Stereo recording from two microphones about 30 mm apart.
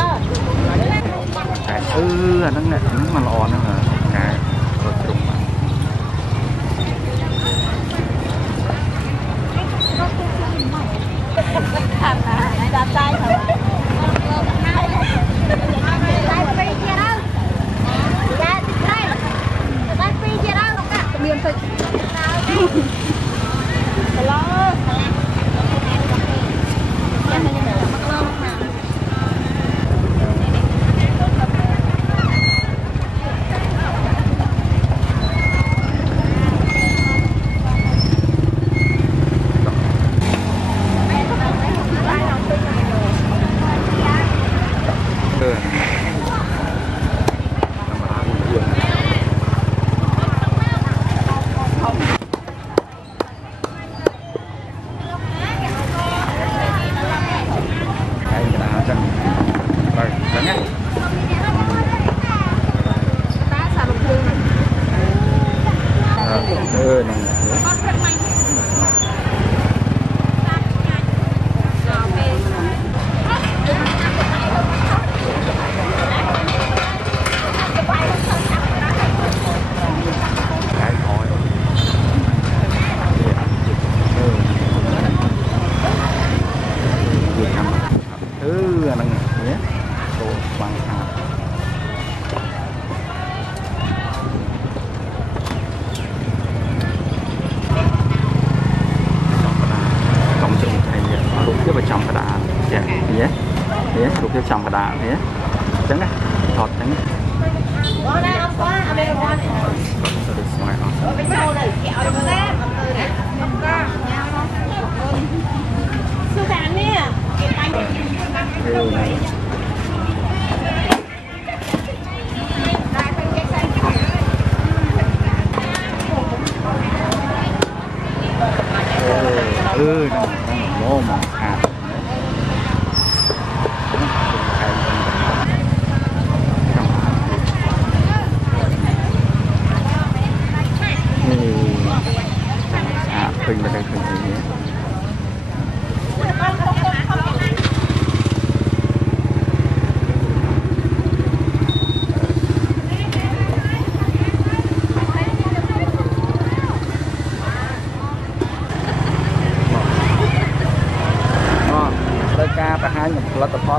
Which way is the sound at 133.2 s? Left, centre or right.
Left.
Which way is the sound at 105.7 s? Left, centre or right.
Left.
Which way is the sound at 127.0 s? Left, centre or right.
Right.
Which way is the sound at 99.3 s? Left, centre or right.
Left.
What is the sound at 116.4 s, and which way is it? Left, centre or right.
Vehicle, right.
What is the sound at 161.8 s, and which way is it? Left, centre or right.
Vehicle, centre.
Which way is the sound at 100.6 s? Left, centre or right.
Centre.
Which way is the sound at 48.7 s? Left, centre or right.
Left.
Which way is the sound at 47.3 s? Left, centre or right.
Centre.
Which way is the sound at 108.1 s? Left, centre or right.
Right.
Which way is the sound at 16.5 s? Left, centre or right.
Right.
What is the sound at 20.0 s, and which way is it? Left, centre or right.
Vehicle, right.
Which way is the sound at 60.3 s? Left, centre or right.
Right.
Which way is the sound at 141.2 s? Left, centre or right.
Right.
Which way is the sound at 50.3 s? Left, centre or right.
Centre.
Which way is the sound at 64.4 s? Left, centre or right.
Left.